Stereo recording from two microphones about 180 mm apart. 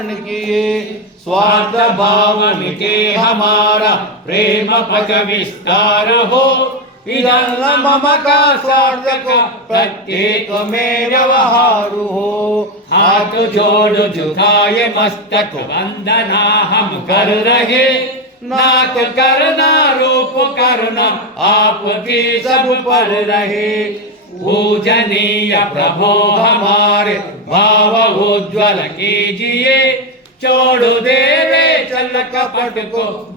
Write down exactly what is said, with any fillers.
स्वार्थ भावनी के हमारा प्रेम पद विस्तार हो इदन्न मम का स्वार्थ का प्रत्येक में व्यवहार हो हाथ जोड़ झुकाए मस्तक वंदना हम कर रहे नाक करना रूप करना आपकी सब पर रहे पूजनीय प्रभो हमारे भाव उज्ज्वल कीजिए छोड़ दे रे चल कपट को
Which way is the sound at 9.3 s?
65° left (ahead or behind).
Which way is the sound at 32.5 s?
70° left (ahead or behind).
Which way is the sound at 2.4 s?
70° left (ahead or behind).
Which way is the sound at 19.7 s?
70° left (ahead or behind).